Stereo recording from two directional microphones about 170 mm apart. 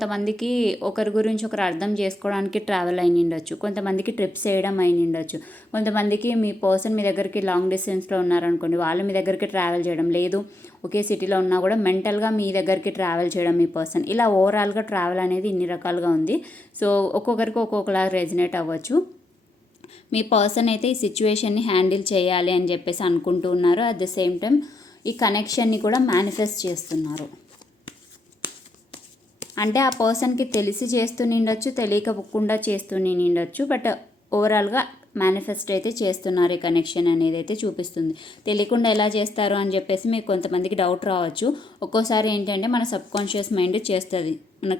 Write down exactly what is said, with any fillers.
కొంతమందికి ఒకరి గురించి ఒకరు అర్థం చేసుకోవడానికి ట్రావెల్ అయిన ఉండొచ్చు, కొంతమందికి ట్రిప్స్ చేయడం అయిన ఉండొచ్చు, కొంతమందికి మీ పర్సన్ మీ దగ్గరికి లాంగ్ డిస్టెన్స్లో ఉన్నారనుకోండి, వాళ్ళు మీ దగ్గరికి ట్రావెల్ చేయడం, లేదు ఒకే సిటీలో ఉన్నా కూడా మెంటల్గా మీ దగ్గరికి ట్రావెల్ చేయడం మీ పర్సన్. ఇలా ఓవరాల్గా ట్రావెల్ అనేది ఇన్ని రకాలుగా ఉంది. సో ఒక్కొక్కరికి ఒక్కొక్కలా రెజినేట్ అవ్వచ్చు. మీ పర్సన్ అయితే ఈ సిచ్యువేషన్ని హ్యాండిల్ చేయాలి అని చెప్పేసి అనుకుంటూ ఉన్నారు. అట్ ద సేమ్ టైం ఈ కనెక్షన్ని కూడా మేనిఫెస్ట్ చేస్తున్నారు. అంటే ఆ పర్సన్కి తెలిసి చేస్తూ నిండొచ్చు, తెలియకుండా చేస్తూ నిండొచ్చు, బట్ ఓవరాల్గా మేనిఫెస్ట్ అయితే చేస్తున్నారు. ఈ కనెక్షన్ అనేది అయితే చూపిస్తుంది. తెలియకుండా ఎలా చేస్తారు అని చెప్పేసి మీకు కొంతమందికి డౌట్ రావచ్చు. ఒక్కోసారి ఏంటంటే మన సబ్ కాన్షియస్ మైండ్ చేస్తుంది, మనకు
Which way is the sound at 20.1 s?
40° left (ahead or behind).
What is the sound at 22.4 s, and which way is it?
A woman's voice, 30° left (ahead or behind).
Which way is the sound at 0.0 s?
Centre (ahead or behind).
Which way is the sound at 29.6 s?
20° left (ahead or behind).